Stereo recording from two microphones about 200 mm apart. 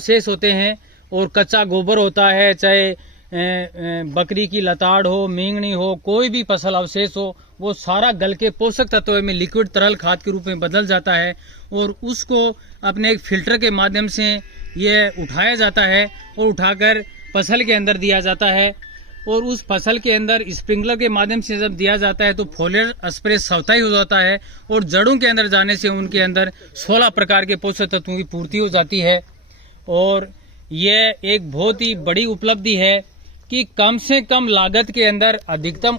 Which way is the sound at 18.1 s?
35° right (ahead or behind).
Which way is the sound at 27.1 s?
85° right.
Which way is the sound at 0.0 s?
50° right (ahead or behind).